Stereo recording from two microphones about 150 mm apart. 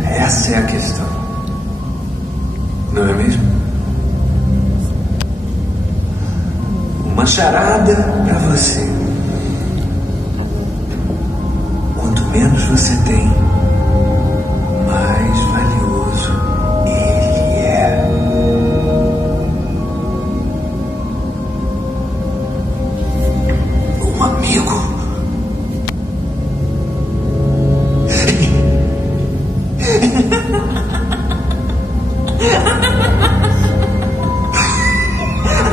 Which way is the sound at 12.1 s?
15° right (ahead or behind).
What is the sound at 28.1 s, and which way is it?
Music, 15° right (ahead or behind).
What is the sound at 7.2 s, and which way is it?
A man's voice, 15° right (ahead or behind).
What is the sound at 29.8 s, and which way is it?
Chuckle, 20° right (ahead or behind).